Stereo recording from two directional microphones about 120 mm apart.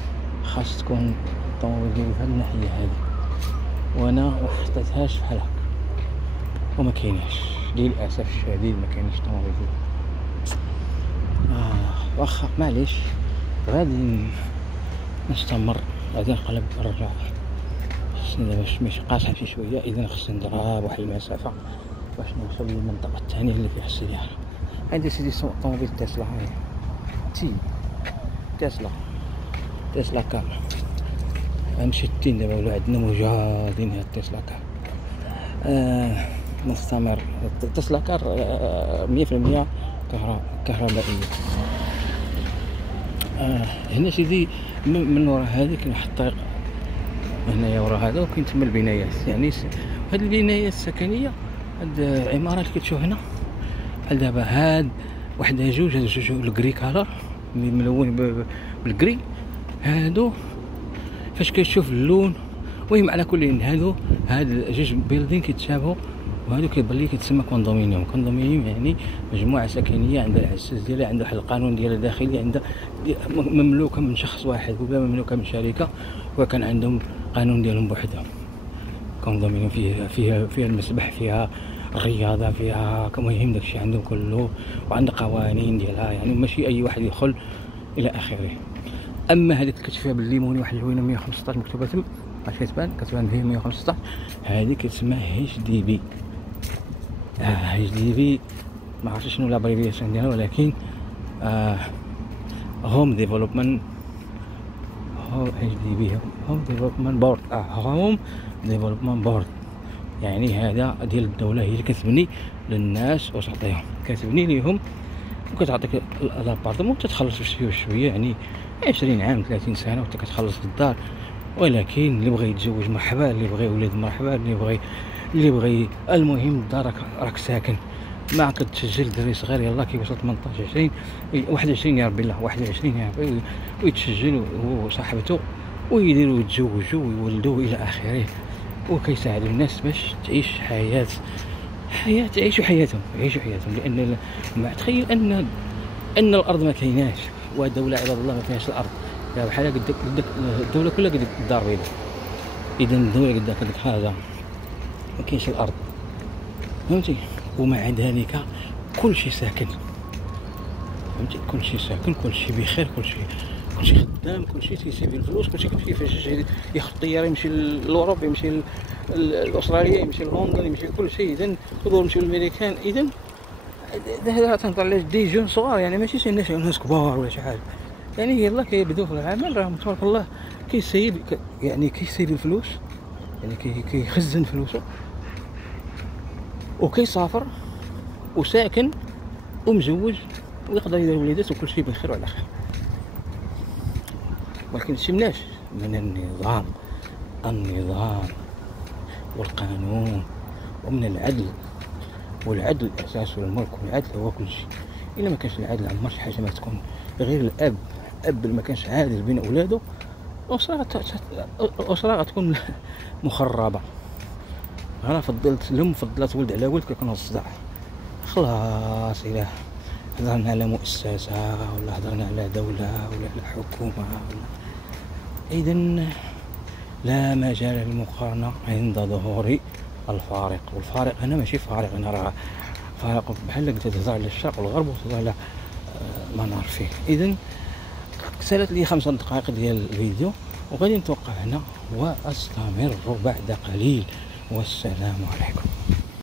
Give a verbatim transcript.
خاص تكون الطوموبيل ديالي في هاد الناحية هادي، وانا محطيتهاش بحال هكا وما كايناش للاسف الشديد، ما كاينش طوموبيل آه واخا معليش، غادي نستمر، غادي نقلب نرجع. خصني دابا ماشي قاصحة شي شويه، اذا خصني نضرب واحد المسافه باش نوصل للمنطقه الثانيه اللي فيها السياره. عندي سيدي طوموبيل تسلا، هاي تي تسلا تسلا كام مشتين دابا، ولا عندنا مجاهدين هاد تسلا كار. آه نستمر. تسلا كار مية في المية كهربائية. آه هنا سيدي من وراء هذه كاين واحد الطريق هنايا وراء هذا، وكاين تما البنايات. يعني هاد البنايات السكنية، هاد العمارات اللي كتشوف هنا بحال دابا هاد وحده جوج، هاد جوج الكري كالر ملون بالكري، هادو فاش كتشوف اللون. المهم على كل هادو هاد جوج بيلدين كيتشابهوا، وهادو كيبان لي كيتسمى كوندومينيوم. كوندومينيوم يعني مجموعه سكنيه عندها العساس ديالها، عندها واحد القانون ديالها داخلي، عندها مملوكه من شخص واحد ولا مملوكه من شركه، وكان عندهم قانون ديالهم بوحدهم. كوندومينيوم فيه فيها فيها المسبح، فيها الرياضه، فيها كمهم داكشي عندهم كله، وعندها قوانين ديالها، يعني ماشي اي واحد يدخل الى اخره. اما هذيك كتشوفها بالليموني واحد الجوينه مية وخمسطاش مكتوبه تما، اش كتبان كتبان فيه مية وخمسطاش، هذه كتسمى اتش دي بي. اتش دي بي ما عرفتش شنو لابريفياسيون ديالها، ولكن هوم ديفلوبمنت هو اتش دي بي هوم ديفلوبمنت بورد. اه هوم ديفلوبمنت بورد يعني هذا ديال الدوله، هي اللي كتبني للناس وتعطيهم، كتبني ليهم وكتعطيك الابارتمون تتخلص بشويه بشويه، يعني عشرين عام ثلاثين سنه وانت كتخلص في الدار. ولكن اللي بغى يتزوج مرحبا، اللي بغى يولد مرحبا، اللي بغى اللي بغى المهم الدار راك راك ساكن، ما كتسجل دري صغير يلاه كيوصل ثمنطاش عشرين واحد وعشرين يا ربي الله واحد وعشرين يا ربي، ويتسجل هو وصاحبته ويديروا يتزوجوا ويولدوا الى اخره، وكيساعدوا الناس باش تعيش حياه حياه يعيشوا حياتهم يعيشوا حياتهم لان ما تخيل ان ان الارض ما كايناش، ودوله عباد الله ما فيهاش الارض. دابا بحال هكا الدوله كلها قد الدار بيضاء، اذا الدوله قد هذيك الحاجه ما كاينش الارض، فهمتي؟ ومع ذلك كل شيء ساكن، فهمتي؟ كل شيء ساكن، كل شيء بخير، كل شيء كل شيء خدام، كل شيء تيسيب الفلوس، كل شيء كيمشي فاش ياخذ الطياره يمشي لاوروبا، يمشي لاستراليا، يمشي للندن، يمشي كل شيء. اذا يقدروا يمشيو للامريكان. اذا هذا تنهضر على دي جون صغار، يعني ماشي شي ناس ناس كبار ولا شي حاجه، يعني يلاه كيبداو في العمل راهم تبارك الله كيسيب، يعني كيسيب الفلوس، يعني كيخزن فلوسه وكيسافر وساكن ومزوج ويقدر يدير وليدات وكل شيء بخير وعلى خير. ولكن شمناش من النظام النظام والقانون ومن العدل، والعدل اساس الملك، والعدل هو كل شيء. الا ما كانش العدل عمر شي حاجه ما تكون. غير الاب الاب ما كانش عادل بين اولاده، الاسره الاسره غتكون مخربه. انا فضلت الام فضلت ولد على ولد كيكون الصداع خلاص. الا هضرنا على مؤسسه ولا هضرنا على دوله ولا على حكومه ولا اذا لا مجال للمقارنه عند ظهور الفارق. والفارق هنا ماشي فارق، انا راه فارق بحال قلت تهضر على الشرق والغرب وتهضر على منار فيه. اذا سالت لي خمسة دقائق ديال الفيديو وغادي نتوقف هنا واستمر بعد قليل، والسلام عليكم.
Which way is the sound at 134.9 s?
30° left (ahead or behind).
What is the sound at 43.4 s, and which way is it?
Speech, 90° left.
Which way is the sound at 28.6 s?
30° left (ahead or behind).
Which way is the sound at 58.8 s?
40° left (ahead or behind).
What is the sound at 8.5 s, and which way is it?
Speech, 25° left (ahead or behind).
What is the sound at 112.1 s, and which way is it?
Speech, 60° left (ahead or behind).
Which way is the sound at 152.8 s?
55° left (ahead or behind).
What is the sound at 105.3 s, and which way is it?
Speech, 45° left (ahead or behind).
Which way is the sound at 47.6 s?
40° left (ahead or behind).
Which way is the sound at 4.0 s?
45° left (ahead or behind).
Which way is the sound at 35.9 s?
75° left (ahead or behind).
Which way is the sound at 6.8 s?
55° left (ahead or behind).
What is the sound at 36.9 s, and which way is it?
Speech, 85° left.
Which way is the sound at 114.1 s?
45° left (ahead or behind).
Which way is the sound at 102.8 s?
70° left (ahead or behind).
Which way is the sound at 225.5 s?
35° left (ahead or behind).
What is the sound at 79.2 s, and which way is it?
Speech, 65° left (ahead or behind).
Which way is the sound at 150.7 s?
50° left (ahead or behind).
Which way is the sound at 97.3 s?
45° left (ahead or behind).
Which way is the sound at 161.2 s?
50° left (ahead or behind).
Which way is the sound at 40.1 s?
85° left.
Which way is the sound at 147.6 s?
40° left (ahead or behind).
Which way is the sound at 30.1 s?
90° left.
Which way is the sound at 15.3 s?
60° left (ahead or behind).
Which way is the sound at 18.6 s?
60° left (ahead or behind).